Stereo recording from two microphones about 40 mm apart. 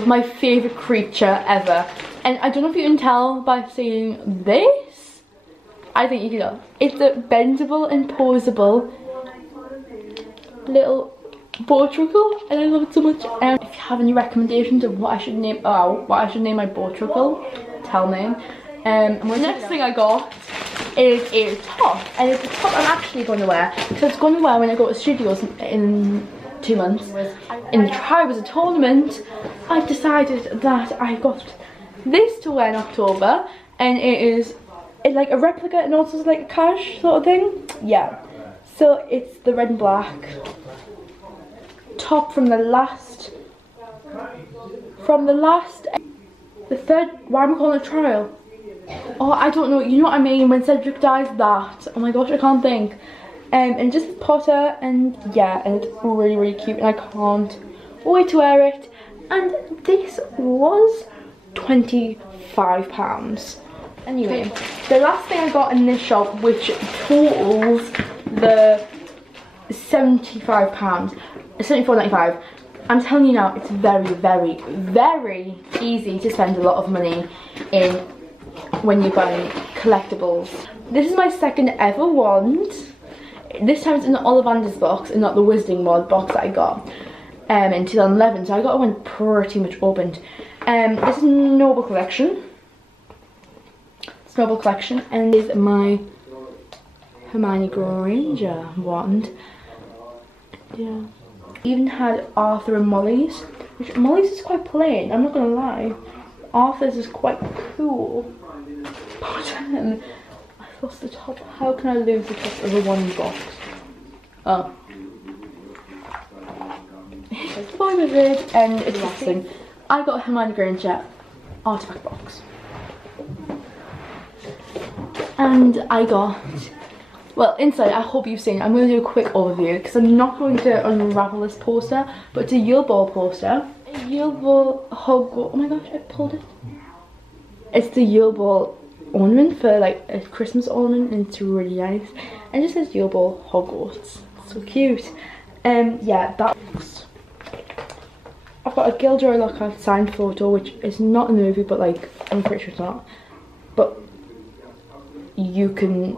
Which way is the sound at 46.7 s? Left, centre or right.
Centre.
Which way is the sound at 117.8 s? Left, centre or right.
Centre.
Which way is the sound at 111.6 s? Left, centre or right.
Centre.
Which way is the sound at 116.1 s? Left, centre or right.
Centre.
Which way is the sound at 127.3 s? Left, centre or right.
Centre.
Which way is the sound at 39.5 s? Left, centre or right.
Centre.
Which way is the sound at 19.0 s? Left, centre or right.
Centre.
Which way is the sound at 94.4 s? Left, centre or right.
Right.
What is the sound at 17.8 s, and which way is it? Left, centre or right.
A woman's voice, centre.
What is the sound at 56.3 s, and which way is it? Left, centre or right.
A woman's voice, centre.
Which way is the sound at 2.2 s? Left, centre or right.
Centre.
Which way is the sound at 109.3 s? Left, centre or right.
Centre.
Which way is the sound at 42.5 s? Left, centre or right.
Centre.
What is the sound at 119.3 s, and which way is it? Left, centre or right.
A woman's voice, centre.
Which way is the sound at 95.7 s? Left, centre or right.
Right.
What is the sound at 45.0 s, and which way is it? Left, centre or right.
A woman's voice, centre.